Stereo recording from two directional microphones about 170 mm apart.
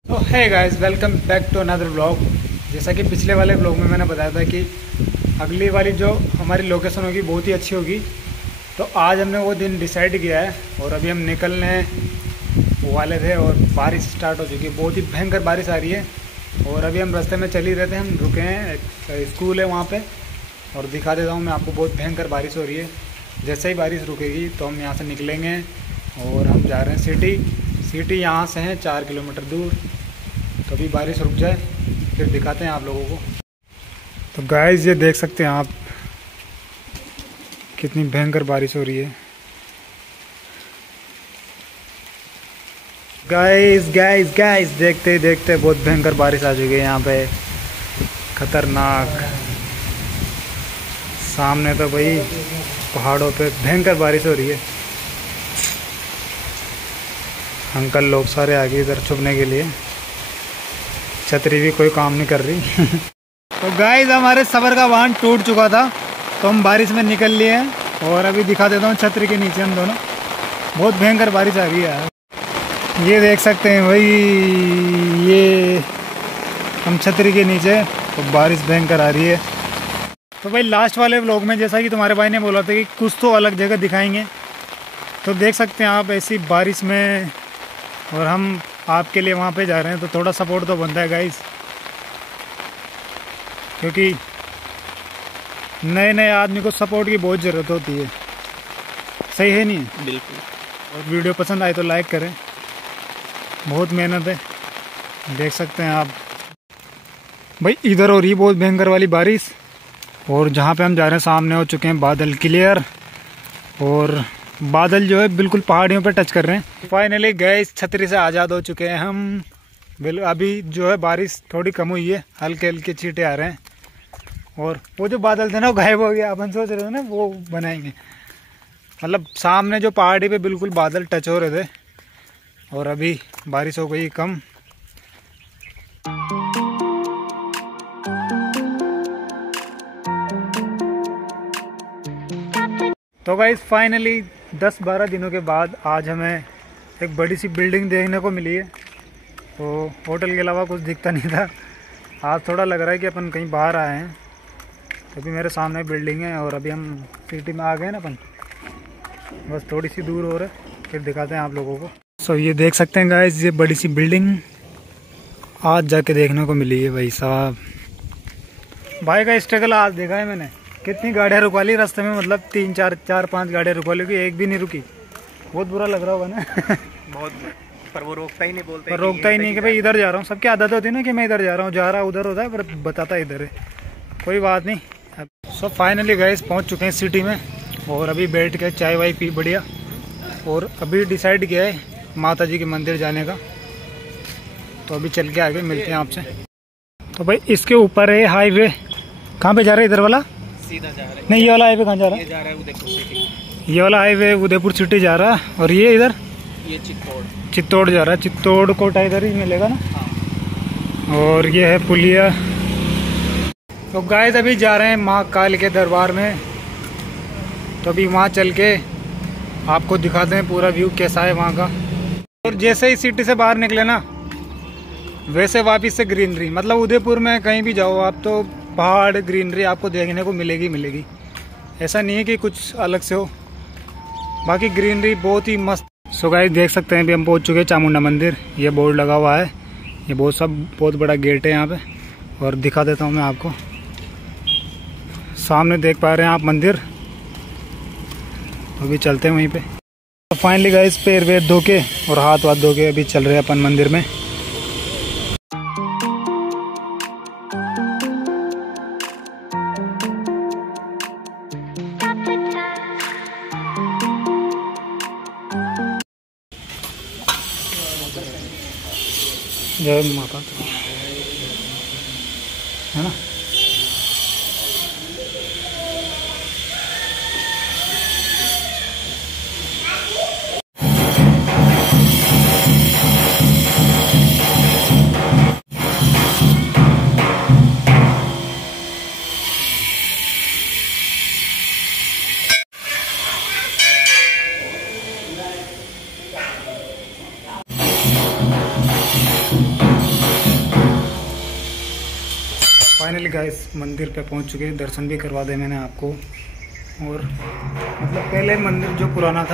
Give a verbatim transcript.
तो है guys, welcome back to another blog. जैसा कि पिछले वाले ब्लॉग में मैंने बताया था कि अगली वाली जो हमारी लोकेशन होगी बहुत ही अच्छी होगी, तो आज हमने वो दिन डिसाइड किया है और अभी हम निकलने वाले थे और बारिश स्टार्ट हो चुकी है। बहुत ही भयंकर बारिश आ रही है और अभी हम रास्ते में चल ही रहे थे। हम रुके हैं, एक स्कूल है वहाँ पे, और दिखा देता हूँ मैं आपको। बहुत भयंकर बारिश हो रही है। जैसे ही बारिश रुकेगी तो हम यहाँ से निकलेंगे और हम जा रहे हैं सिटी। सिटी यहाँ से है चार किलोमीटर दूर। तो अभी बारिश रुक जाए फिर दिखाते हैं आप लोगों को। तो गाइस ये देख सकते हैं आप, कितनी भयंकर बारिश हो रही है। गाइस गाइस गाइस देखते ही देखते बहुत भयंकर बारिश आ चुकी है यहाँ पे, खतरनाक। सामने तो भाई पहाड़ों पे भयंकर बारिश हो रही है। अंकल लोग सारे आगे इधर छुपने के लिए, छतरी भी कोई काम नहीं कर रही। तो गाइस हमारे सबर का वाहन टूट चुका था तो हम बारिश में निकल लिए हैं और अभी दिखा देता हूँ छतरी के नीचे हम दोनों। बहुत भयंकर बारिश आ रही है। ये देख सकते हैं भाई, ये हम छतरी के नीचे, तो बारिश भयंकर आ रही है। तो भाई लास्ट वाले व्लॉग में जैसा कि तुम्हारे भाई ने बोला था कि कुछ तो अलग जगह दिखाएंगे, तो देख सकते हैं आप ऐसी बारिश में, और हम आपके लिए वहाँ पे जा रहे हैं। तो थोड़ा सपोर्ट तो बनता है गाइस, क्योंकि नए नए आदमी को सपोर्ट की बहुत ज़रूरत होती है। सही है नहीं? बिल्कुल। और वीडियो पसंद आए तो लाइक करें, बहुत मेहनत है। देख सकते हैं आप भाई, इधर हो रही है बहुत भयंकर वाली बारिश, और जहाँ पे हम जा रहे हैं सामने हो चुके हैं बादल क्लियर, और बादल जो है बिल्कुल पहाड़ियों पे टच कर रहे हैं। फाइनली गैस छतरी से आज़ाद हो चुके हैं हम। अभी जो है बारिश थोड़ी कम हुई है, हल्के हल्के छींटे आ रहे हैं, और वो जो बादल थे ना वो गायब हो गया। अपन सोच रहे थे ना वो बनाएंगे, मतलब सामने जो पहाड़ी पे बिल्कुल बादल टच हो रहे थे, और अभी बारिश हो गई कम। तो गाइस फाइनली दस बारह दिनों के बाद आज हमें एक बड़ी सी बिल्डिंग देखने को मिली है। तो होटल के अलावा कुछ दिखता नहीं था। आज थोड़ा लग रहा है कि अपन कहीं बाहर आए हैं। तो अभी मेरे सामने बिल्डिंग है और अभी हम सिटी में आ गए ना अपन, बस थोड़ी सी दूर हो रहा है, फिर दिखाते हैं आप लोगों को। सो so, ये देख सकते हैं गाइस, ये बड़ी सी बिल्डिंग आज जाके देखने को मिली है भाई साहब। भाई का स्ट्रगल आज देखा है मैंने, कितनी गाड़ियाँ रुकवा ली रास्ते में, मतलब तीन चार चार पांच गाड़ियाँ रुकवा ली, एक भी नहीं रुकी। बहुत बुरा लग रहा होगा ना। बहुत, पर वो रोकता ही नहीं, बोलते पर रोकता ही नहीं कि भाई इधर जा रहा हूँ। सबकी आदत होती है ना कि मैं इधर जा रहा हूँ, जा रहा उधर होता है, पर बताता इधर है। कोई बात नहीं। सो फाइनली गाइस पहुँच चुके हैं सिटी में, और अभी बैठ के चाय वाय पी बढ़िया, और अभी डिसाइड किया है माता जी के मंदिर जाने का। तो अभी चल के आगे मिलते हैं आपसे। तो भाई इसके ऊपर है हाईवे। कहाँ पे जा रहा है? इधर वाला सीधा जा रहा है। नहीं, ये वाला हाईवे कहाँ जा रहा है? ये जा रहा है उदयपुर सिटी। ये वाला हाईवे उदयपुर सिटी जा रहा है, और ये इधर ये चित्तौड़ चित्तौड़ जा रहा है। चित्तौड़ कोटा इधर ही मिलेगा ना। हाँ। और ये है पुलिया। तो गाइस अभी जा रहे हैं माँ काल के दरबार में, तो अभी वहाँ चल के आपको दिखाते हैं पूरा व्यू कैसा है वहाँ का। और जैसे ही सिटी से बाहर निकले ना, वैसे वापस से ग्रीनरी, मतलब उदयपुर में कहीं भी जाओ आप तो पहाड़ ग्रीनरी आपको देखने को मिलेगी मिलेगी ऐसा नहीं है कि कुछ अलग से हो, बाकी ग्रीनरी बहुत ही मस्त। सो गाइस देख सकते हैं अभी हम पहुंच चुके हैं चामुंडा मंदिर। ये बोर्ड लगा हुआ है, ये बहुत सब बहुत बड़ा गेट है यहाँ पे, और दिखा देता हूँ मैं आपको। सामने देख पा रहे हैं आप मंदिर। अभी चलते हैं वहीं पे। तो फाइनली गाइस पैर वैर धो के और हाथ वाथ धो के अभी चल रहे हैं अपन मंदिर में। जय माता है ना। फाइनली गाइस मंदिर पे पहुंच चुके हैं, दर्शन भी करवा दे मैंने आपको। और मतलब पहले मंदिर जो पुराना था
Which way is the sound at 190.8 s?
10° left (ahead or behind).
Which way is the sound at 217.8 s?
Centre (ahead or behind).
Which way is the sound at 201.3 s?
35° left (ahead or behind).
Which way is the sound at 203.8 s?
Centre (ahead or behind).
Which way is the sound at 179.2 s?
5° left (ahead or behind).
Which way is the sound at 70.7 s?
Centre (ahead or behind).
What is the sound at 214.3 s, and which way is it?
A man's voice, 5° left (ahead or behind).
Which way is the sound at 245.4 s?
10° left (ahead or behind).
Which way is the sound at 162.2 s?
15° left (ahead or behind).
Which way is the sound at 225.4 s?
Centre (ahead or behind).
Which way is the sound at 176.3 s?
Centre (ahead or behind).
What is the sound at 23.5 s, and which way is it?
Speech, centre (ahead or behind).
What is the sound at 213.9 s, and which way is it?
Speech, 10° left (ahead or behind).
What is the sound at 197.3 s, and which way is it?
Speech, 10° left (ahead or behind).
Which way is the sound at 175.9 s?
15° right (ahead or behind).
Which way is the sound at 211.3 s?
10° left (ahead or behind).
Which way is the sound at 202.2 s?
60° left (ahead or behind).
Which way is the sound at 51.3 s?
5° left (ahead or behind).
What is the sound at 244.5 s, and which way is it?
Vehicle, 40° left (ahead or behind).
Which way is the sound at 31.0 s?
5° left (ahead or behind).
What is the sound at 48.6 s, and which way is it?
Speech, centre (ahead or behind).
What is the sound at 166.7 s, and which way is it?
Speech, 5° left (ahead or behind).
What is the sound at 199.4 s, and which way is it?
Speech, 25° left (ahead or behind).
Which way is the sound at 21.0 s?
Centre (ahead or behind).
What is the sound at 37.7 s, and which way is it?
Speech, 10° left (ahead or behind).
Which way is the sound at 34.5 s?
10° left (ahead or behind).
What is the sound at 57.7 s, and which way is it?
Speech, 10° left (ahead or behind).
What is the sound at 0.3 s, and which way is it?
Speech, 5° left (ahead or behind).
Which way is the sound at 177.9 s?
15° left (ahead or behind).